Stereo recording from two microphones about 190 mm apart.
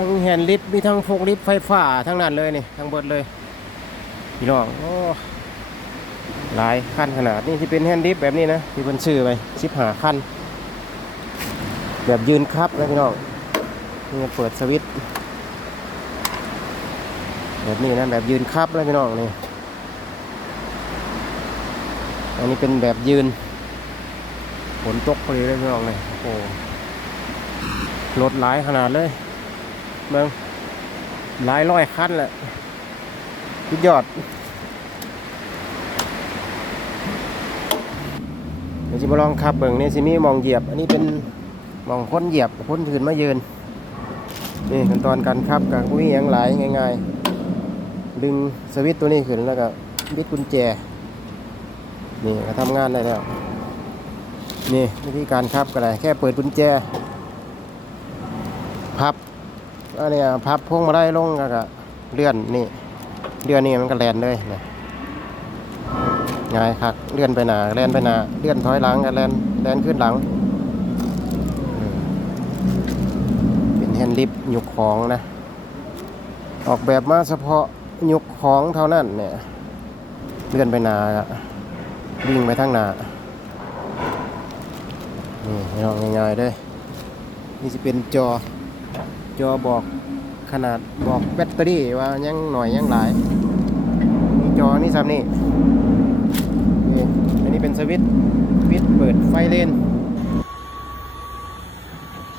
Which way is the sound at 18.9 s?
10° right (ahead or behind).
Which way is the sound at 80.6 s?
10° right (ahead or behind).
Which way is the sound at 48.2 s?
20° right (ahead or behind).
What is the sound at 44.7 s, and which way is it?
Speech, 10° right (ahead or behind).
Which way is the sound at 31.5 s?
20° left (ahead or behind).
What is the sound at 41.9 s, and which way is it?
Speech, 5° right (ahead or behind).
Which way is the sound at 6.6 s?
15° left (ahead or behind).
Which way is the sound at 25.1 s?
20° left (ahead or behind).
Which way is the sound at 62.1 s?
5° right (ahead or behind).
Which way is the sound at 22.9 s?
Centre (ahead or behind).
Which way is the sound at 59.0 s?
5° right (ahead or behind).